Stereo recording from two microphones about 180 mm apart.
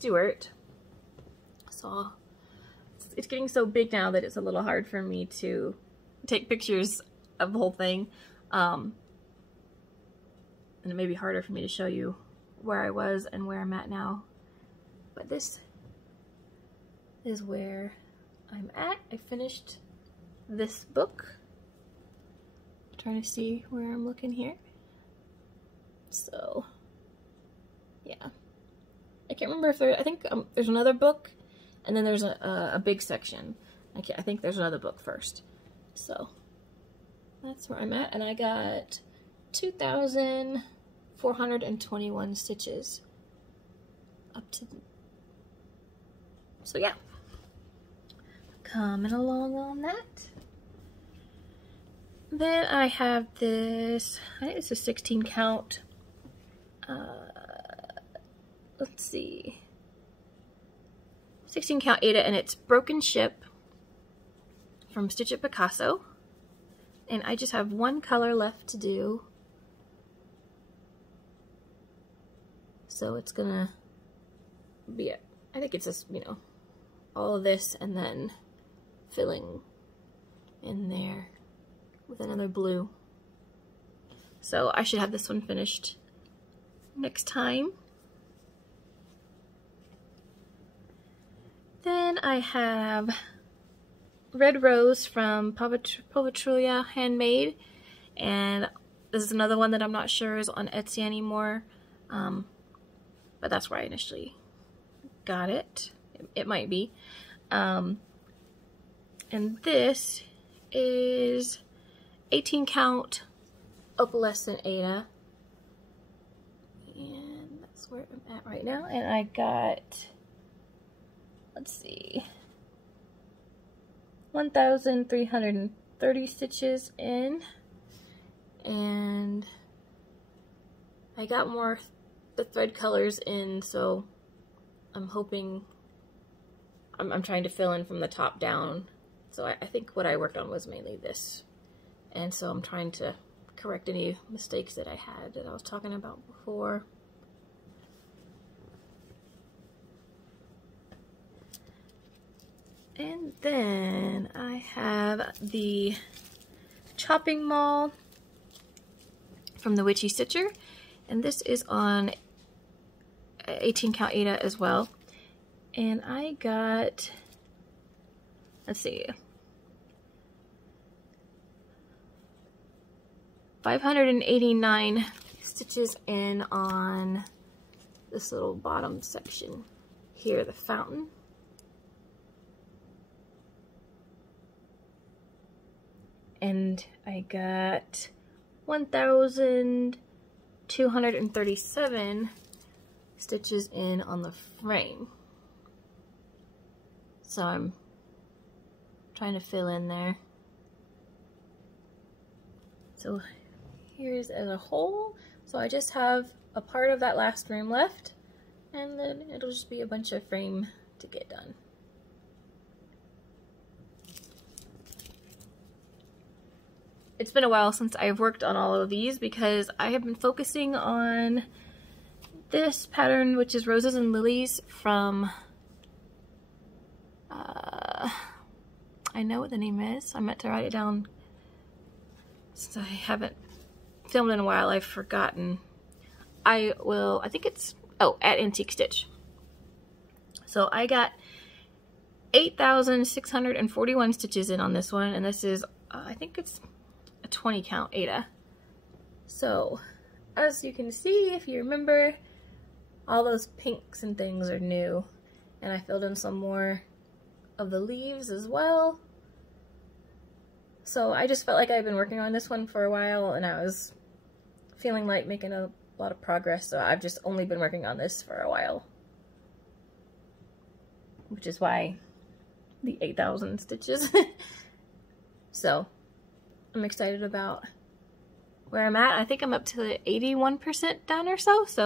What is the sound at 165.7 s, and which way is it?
A woman's voice, 5° right (ahead or behind).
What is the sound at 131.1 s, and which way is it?
Speech, 25° left (ahead or behind).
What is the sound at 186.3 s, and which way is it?
Speech, 5° left (ahead or behind).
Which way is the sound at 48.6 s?
Centre (ahead or behind).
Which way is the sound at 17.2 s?
25° left (ahead or behind).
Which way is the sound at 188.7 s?
Centre (ahead or behind).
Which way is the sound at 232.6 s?
Centre (ahead or behind).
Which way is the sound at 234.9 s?
Centre (ahead or behind).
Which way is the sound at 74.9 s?
20° left (ahead or behind).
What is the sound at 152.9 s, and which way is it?
Speech, 10° left (ahead or behind).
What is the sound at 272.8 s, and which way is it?
Speech, 10° right (ahead or behind).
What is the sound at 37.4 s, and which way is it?
A woman's voice, 25° right (ahead or behind).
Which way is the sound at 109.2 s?
5° right (ahead or behind).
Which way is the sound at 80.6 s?
20° left (ahead or behind).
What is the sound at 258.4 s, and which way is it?
Speech, 20° left (ahead or behind).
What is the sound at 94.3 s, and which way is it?
Speech, 5° right (ahead or behind).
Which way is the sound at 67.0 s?
5° left (ahead or behind).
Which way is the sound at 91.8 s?
Centre (ahead or behind).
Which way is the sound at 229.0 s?
5° right (ahead or behind).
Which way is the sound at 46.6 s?
20° right (ahead or behind).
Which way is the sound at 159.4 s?
Centre (ahead or behind).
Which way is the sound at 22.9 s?
20° right (ahead or behind).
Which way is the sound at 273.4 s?
10° left (ahead or behind).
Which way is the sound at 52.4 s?
Centre (ahead or behind).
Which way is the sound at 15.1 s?
15° left (ahead or behind).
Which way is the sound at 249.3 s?
20° left (ahead or behind).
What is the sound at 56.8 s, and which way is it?
Burping, 10° right (ahead or behind).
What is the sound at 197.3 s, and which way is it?
Speech, 20° left (ahead or behind).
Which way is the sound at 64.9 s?
5° left (ahead or behind).